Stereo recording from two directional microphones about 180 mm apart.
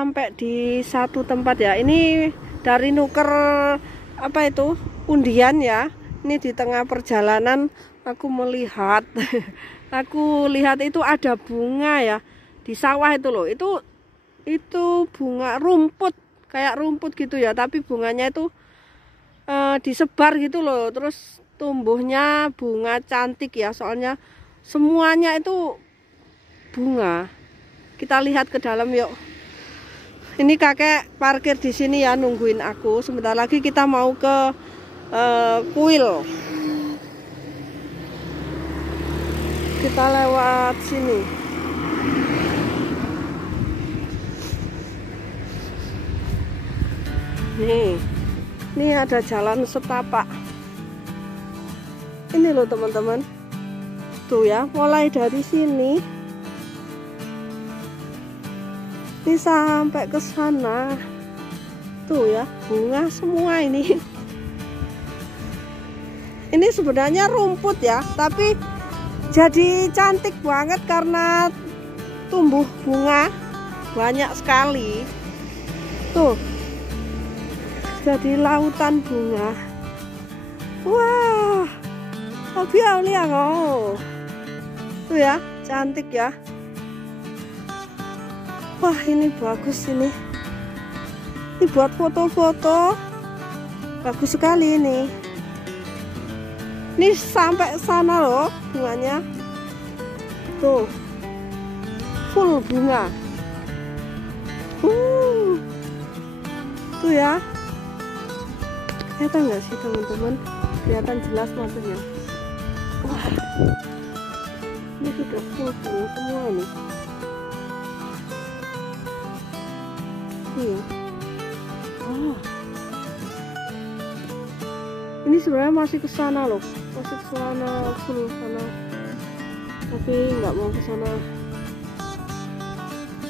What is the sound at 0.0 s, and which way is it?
Speech, 5° left (ahead or behind).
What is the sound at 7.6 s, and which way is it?
Speech, 15° left (ahead or behind).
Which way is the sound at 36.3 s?
50° right (ahead or behind).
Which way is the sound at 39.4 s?
40° left (ahead or behind).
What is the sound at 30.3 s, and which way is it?
Speech, centre (ahead or behind).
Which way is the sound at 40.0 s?
20° left (ahead or behind).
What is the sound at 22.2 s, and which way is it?
Speech, 5° left (ahead or behind).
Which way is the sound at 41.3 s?
35° left (ahead or behind).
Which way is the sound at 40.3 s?
5° left (ahead or behind).